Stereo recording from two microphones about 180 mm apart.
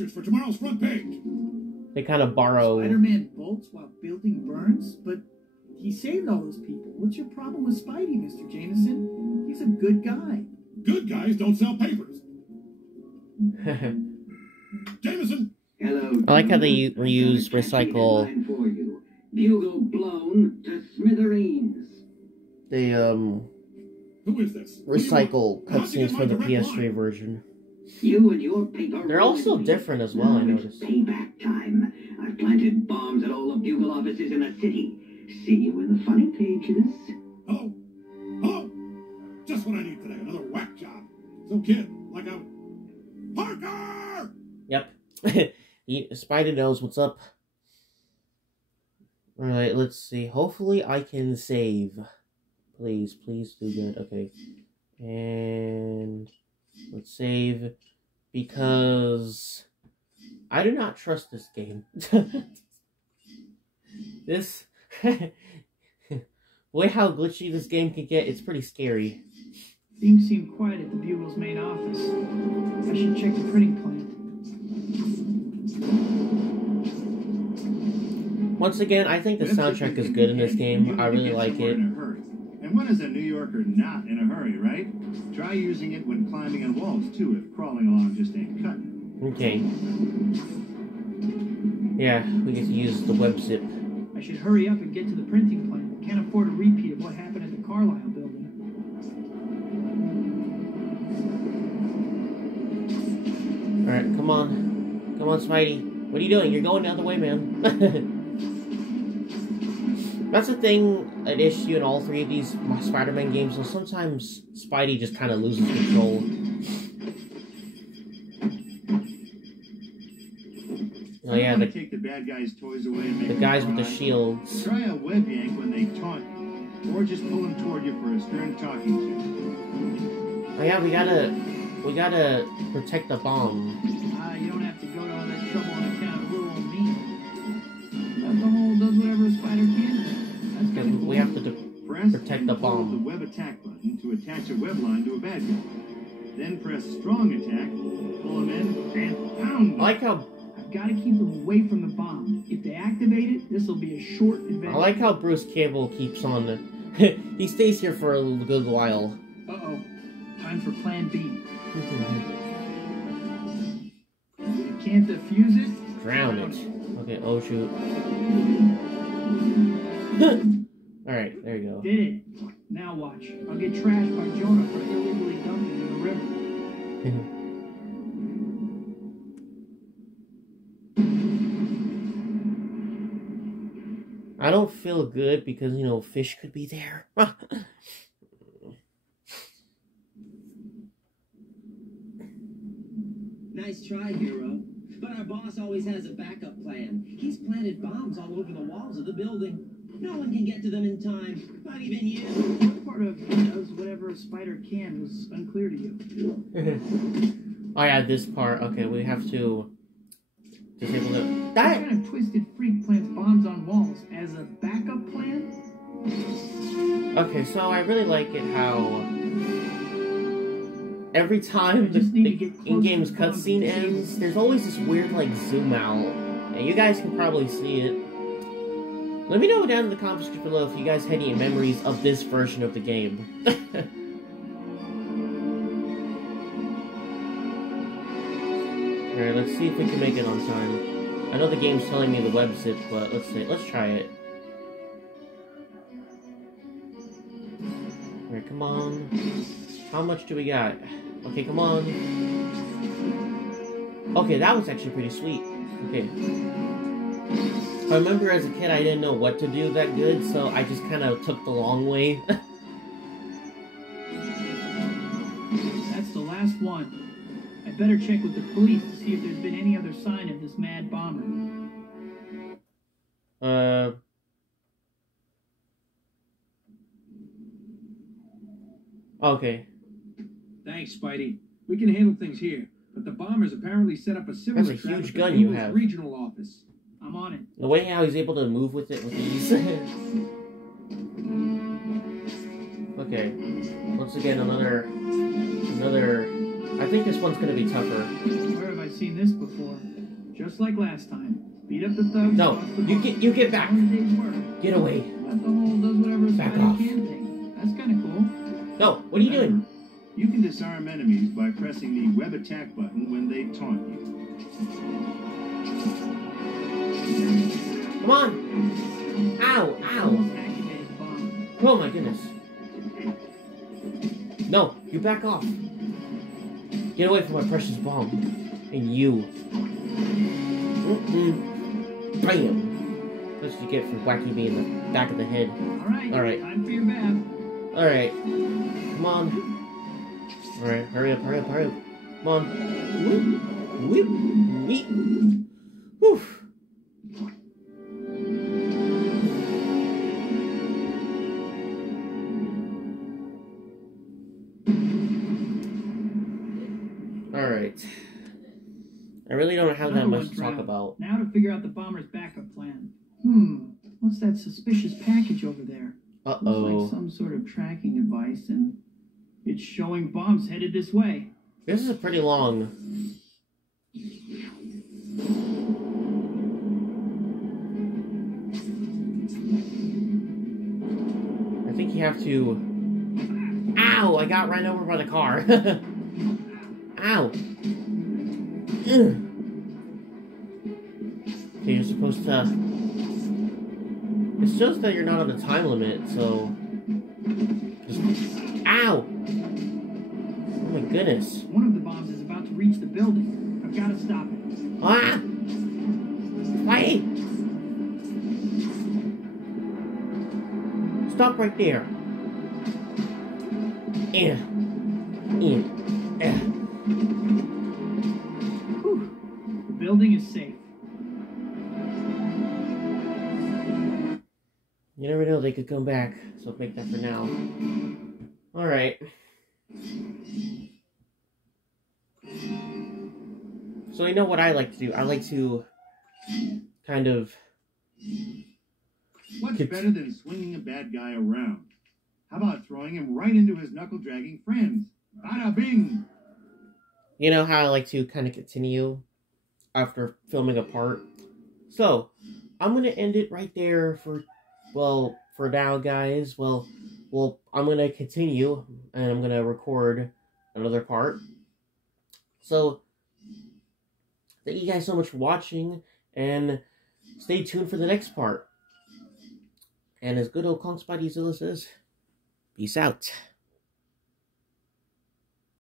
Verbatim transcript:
For tomorrow's front page. They kind of borrow. Spider-Man bolts while building burns, but he saved all those people. What's your problem with Spidey, Mister Jameson? He's a good guy. Good guys don't sell papers. Jameson. Hello. I like how they reuse, recycle. Bugle blown to smithereens. They um. Who is this? Recycle cutscenes from the P S three version. You and your paper. They're also different as well. I noticed. Payback time. I've planted bombs at all the Bugle offices in the city. See you in the funny pages. Hello. Hello. Just what I need today. Another whack job. Some kid like a Parker. Yep. he, Spider knows what's up. All right. Let's see. Hopefully, I can save. Please, please do good. Okay. And let's save, because I do not trust this game. This, way how glitchy this game can get, it's pretty scary. Things seem quiet at the Bugle's main office. I should check the printing plant. Once again, I think the soundtrack is good in this game. I really like it. And when is a New Yorker not in a hurry, right? Try using it when climbing on walls, too, if crawling along just ain't cutting. Okay. Yeah, we get to use the web zip. I should hurry up and get to the printing plant. Can't afford a repeat of what happened at the Carlisle building. Alright, come on. Come on, Spidey. What are you doing? You're going the other way, man. That's the thing, an issue in all three of these Spider-Man games, so sometimes Spidey just kind of loses control. Oh yeah, the, take the bad guys' toys away and make the guys with the shields. Try a web yank when they taunt you, or just pull them toward you for a stern talking to. Oh yeah, we gotta, we gotta protect the bomb. Ah, uh, you don't have to go to all that trouble on account of little old me. Let the hole does whatever a spider can. We have to press protect the bomb. The web attack button to attach a web line to a bad guy. Then press strong attack, pull them in, and pound them. I like how I've got to keep them away from the bomb. If they activate it, this will be a short adventure. I like how Bruce Campbell keeps on. He stays here for a good while. Uh oh, time for Plan B. You can't defuse it. Drown it. Okay. Oh shoot. Alright, there you go. Did it. Now watch. I'll get trashed by Jonah for illegally dumping in the river. I don't feel good because, you know, fish could be there. Nice try, hero. But our boss always has a backup plan. He's planted bombs all over the walls of the building. No one can get to them in time. Not even you. What part of does whatever a spider can was unclear to you? Oh yeah, this part. Okay, we have to disable it. That kind of twisted freak plants bombs on walls as a backup plan. Okay, so I really like it how every time the, the in-game's cutscene ends, there's always this weird like zoom out, and you guys can probably see it. Let me know down in the comments below if you guys had any memories of this version of the game. Alright, let's see if we can make it on time. I know the game's telling me the web zip, but let's see. Let's try it. Alright, come on. How much do we got? Okay, come on. Okay, that was actually pretty sweet. Okay. I remember as a kid I didn't know what to do that good, so I just kind of took the long way. That's the last one. I better check with the police to see if there's been any other sign of this mad bomber. Uh... Okay. Thanks, Spidey. We can handle things here, but the bombers apparently set up a similar That's a huge gun you have. Regional office. I'm on it. The way how he's able to move with it with ease. Okay. Once again, another, another. I think this one's gonna be tougher. Where have I seen this before? Just like last time. Beat up the thugs. No, you get, you get back. Get away. Let the hole does whatever a Back off. Can thing. That's kind of cool. No, what are you doing? You can disarm enemies by pressing the web attack button when they taunt you. Come on! Ow! Ow! Oh my goodness. No, you back off. Get away from my precious bomb. And you. Mm-hmm. Bam! That's what you get for whacking me in the back of the head. Alright, Alright. Time for your bath. Alright. Come on. Alright, hurry up, hurry up, hurry up. Come on. Whoop, whoop, whoop. Whew. Alright. I really don't have that much to talk about. Now to figure out the bomber's backup plan. Hmm. What's that suspicious package over there? Uh-oh. Looks like some sort of tracking device, and it's showing bombs headed this way. This is pretty long. I think you have to... Ow! I got ran over by the car. Ow! Okay, you're supposed to... It shows that you're not on a time limit, so... Just... Ow! Oh my goodness. One of the bombs is about to reach the building. I've got to stop it. Ah! Wait! Stop right there. Yeah. Yeah. Yeah. Whew. The building is safe. You never know, they could come back, so make that for now. Alright. So you know what I like to do? I like to kind of... What's better than swinging a bad guy around? How about throwing him right into his knuckle-dragging friends? Bada bing! You know how I like to kind of continue after filming a part? So, I'm going to end it right there for... Well, for now, guys, well, well, I'm going to continue, and I'm going to record another part. So, thank you guys so much for watching, and stay tuned for the next part. And as good old Kong Spideyzilla says, peace out.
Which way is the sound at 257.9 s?
65° right (ahead or behind).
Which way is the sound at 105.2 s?
55° right (ahead or behind).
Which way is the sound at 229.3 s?
60° right (ahead or behind).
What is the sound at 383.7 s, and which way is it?
Speech, 60° right (ahead or behind).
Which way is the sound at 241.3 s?
60° right (ahead or behind).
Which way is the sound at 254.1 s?
60° right (ahead or behind).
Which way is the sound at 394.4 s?
60° right (ahead or behind).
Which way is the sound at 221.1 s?
60° right (ahead or behind).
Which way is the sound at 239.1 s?
60° right (ahead or behind).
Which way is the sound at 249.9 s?
60° right (ahead or behind).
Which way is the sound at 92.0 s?
55° right (ahead or behind).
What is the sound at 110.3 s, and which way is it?
Speech, 55° right (ahead or behind).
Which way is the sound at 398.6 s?
60° right (ahead or behind).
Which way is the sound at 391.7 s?
60° right (ahead or behind).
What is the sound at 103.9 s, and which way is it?
Music, 55° right (ahead or behind).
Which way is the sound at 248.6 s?
60° right (ahead or behind).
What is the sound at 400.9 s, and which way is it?
Speech, 60° right (ahead or behind).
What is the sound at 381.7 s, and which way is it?
Speech, 60° right (ahead or behind).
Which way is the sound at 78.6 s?
55° right (ahead or behind).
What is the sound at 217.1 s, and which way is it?
Speech, 60° right (ahead or behind).